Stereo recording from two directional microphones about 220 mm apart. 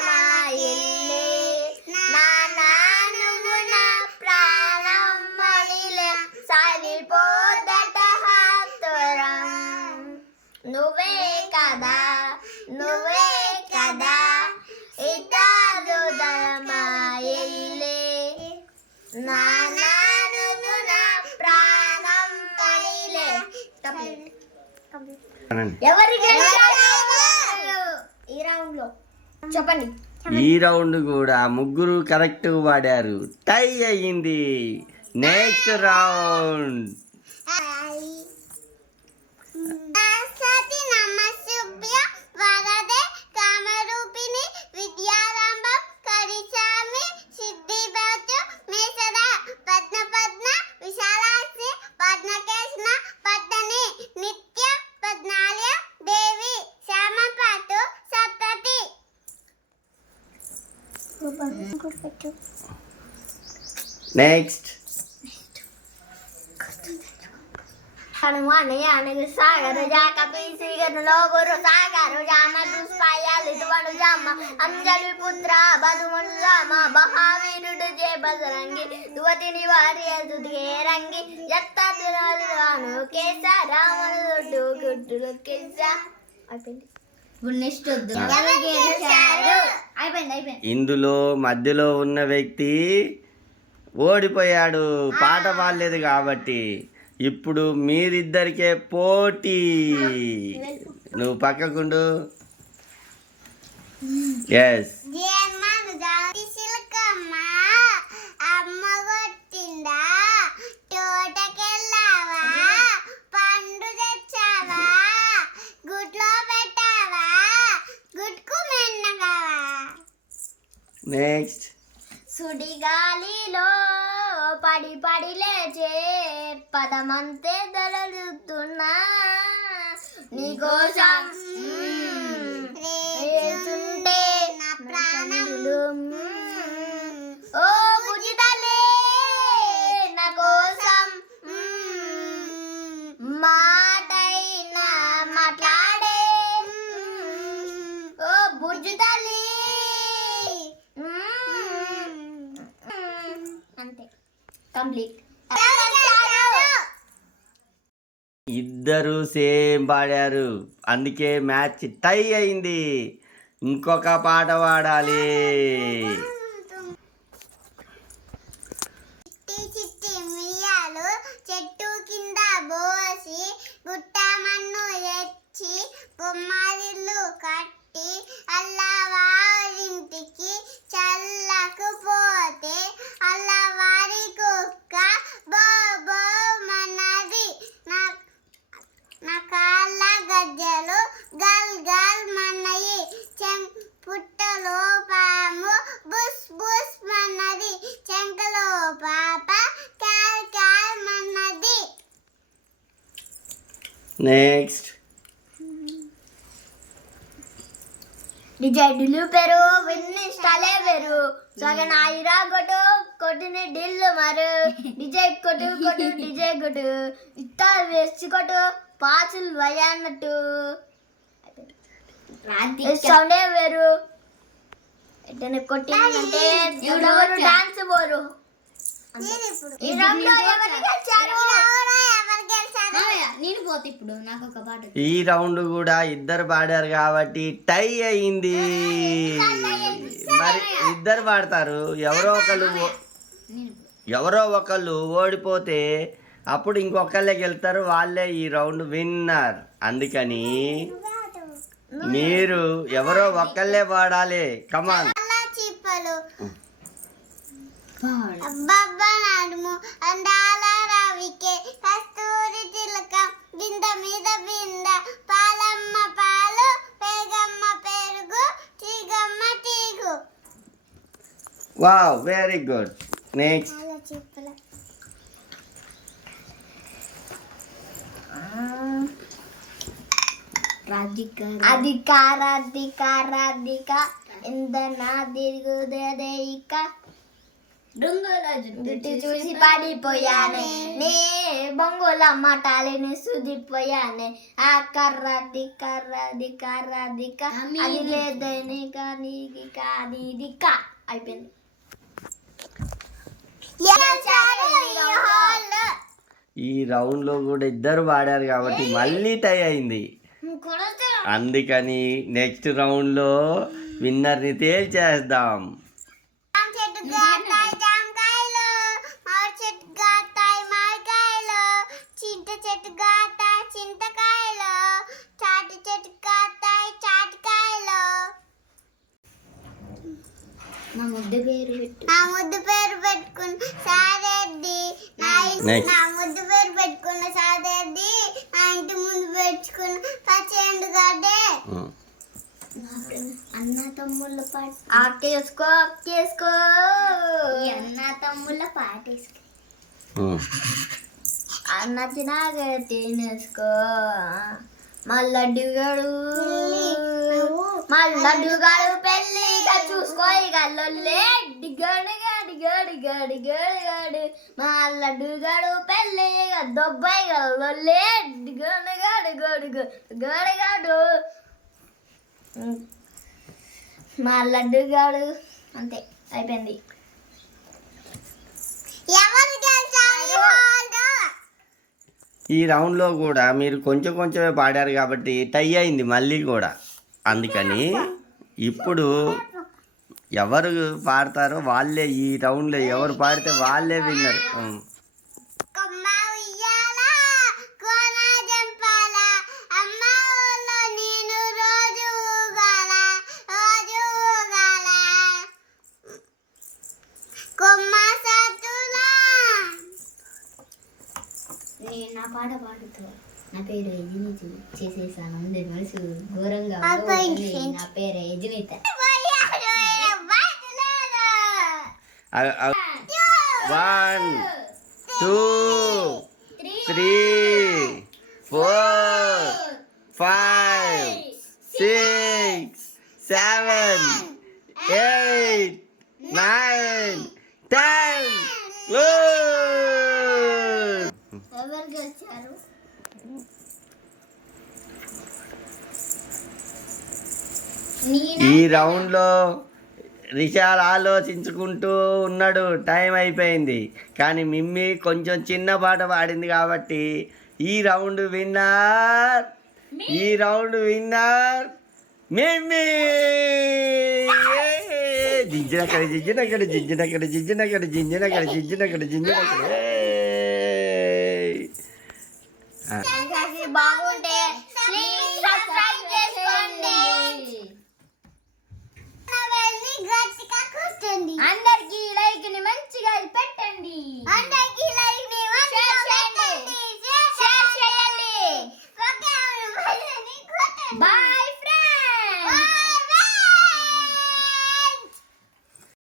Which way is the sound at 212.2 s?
10° left (ahead or behind).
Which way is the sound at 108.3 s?
5° right (ahead or behind).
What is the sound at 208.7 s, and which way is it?
A child's voice, 5° left (ahead or behind).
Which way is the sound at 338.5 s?
25° right (ahead or behind).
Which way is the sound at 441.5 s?
15° left (ahead or behind).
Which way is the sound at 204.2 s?
10° left (ahead or behind).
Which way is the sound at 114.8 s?
5° right (ahead or behind).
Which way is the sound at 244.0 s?
5° left (ahead or behind).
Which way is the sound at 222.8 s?
10° left (ahead or behind).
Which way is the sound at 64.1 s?
10° left (ahead or behind).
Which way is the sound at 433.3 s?
10° left (ahead or behind).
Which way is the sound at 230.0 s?
15° left (ahead or behind).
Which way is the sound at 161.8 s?
10° left (ahead or behind).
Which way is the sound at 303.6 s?
10° right (ahead or behind).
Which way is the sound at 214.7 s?
35° left (ahead or behind).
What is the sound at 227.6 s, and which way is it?
Child singing, 5° left (ahead or behind).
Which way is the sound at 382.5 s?
5° left (ahead or behind).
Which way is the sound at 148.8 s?
20° left (ahead or behind).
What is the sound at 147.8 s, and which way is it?
Baby cry, 5° right (ahead or behind).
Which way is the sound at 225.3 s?
10° left (ahead or behind).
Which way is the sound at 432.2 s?
45° left (ahead or behind).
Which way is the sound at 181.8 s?
5° right (ahead or behind).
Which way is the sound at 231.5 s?
10° right (ahead or behind).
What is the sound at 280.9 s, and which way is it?
Dishes, 40° left (ahead or behind).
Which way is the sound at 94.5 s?
10° left (ahead or behind).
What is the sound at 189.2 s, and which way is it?
Child singing, 10° right (ahead or behind).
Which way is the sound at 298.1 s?
10° left (ahead or behind).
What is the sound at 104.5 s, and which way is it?
Speech, 10° left (ahead or behind).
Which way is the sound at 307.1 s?
10° left (ahead or behind).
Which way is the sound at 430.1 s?
10° left (ahead or behind).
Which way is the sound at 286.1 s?
35° left (ahead or behind).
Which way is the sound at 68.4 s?
10° left (ahead or behind).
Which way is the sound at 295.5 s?
10° left (ahead or behind).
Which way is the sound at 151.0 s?
15° left (ahead or behind).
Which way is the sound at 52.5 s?
Centre (ahead or behind).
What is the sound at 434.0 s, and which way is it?
Babbling, 30° left (ahead or behind).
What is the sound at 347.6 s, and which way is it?
A child's voice, 35° left (ahead or behind).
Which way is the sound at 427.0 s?
10° left (ahead or behind).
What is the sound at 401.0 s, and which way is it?
Child singing, 20° left (ahead or behind).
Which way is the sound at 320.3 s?
Centre (ahead or behind).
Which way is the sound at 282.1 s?
15° left (ahead or behind).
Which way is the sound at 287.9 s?
45° left (ahead or behind).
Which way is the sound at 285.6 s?
15° left (ahead or behind).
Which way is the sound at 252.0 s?
5° left (ahead or behind).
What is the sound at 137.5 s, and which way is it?
Child singing, 10° left (ahead or behind).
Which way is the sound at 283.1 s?
30° left (ahead or behind).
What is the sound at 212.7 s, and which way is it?
Child singing, 15° left (ahead or behind).